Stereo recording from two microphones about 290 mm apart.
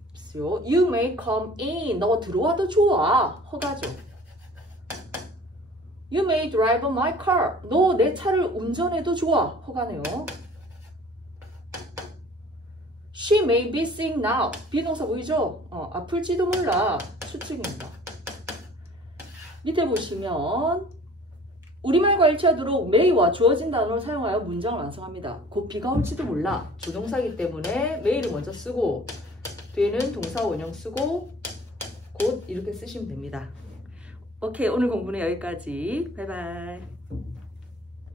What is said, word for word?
You may come in. 너 들어와도 좋아. 허가죠. You may drive my car. 너 내 차를 운전해도 좋아. 허가네요. She may be sick now. 비동사 보이죠? 어, 아플지도 몰라. 추측입니다. 밑에 보시면 우리말과 일치하도록 may와 주어진 단어를 사용하여 문장을 완성합니다. 곧 비가 올지도 몰라. 주동사이기 때문에 may를 먼저 쓰고 뒤에는 동사 원형 쓰고 곧 이렇게 쓰시면 됩니다. 오케이, 오늘 공부는 여기까지. 바이바이.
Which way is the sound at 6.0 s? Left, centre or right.
Centre.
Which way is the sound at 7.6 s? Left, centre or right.
Centre.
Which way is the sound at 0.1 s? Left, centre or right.
Centre.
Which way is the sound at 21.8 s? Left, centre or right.
Centre.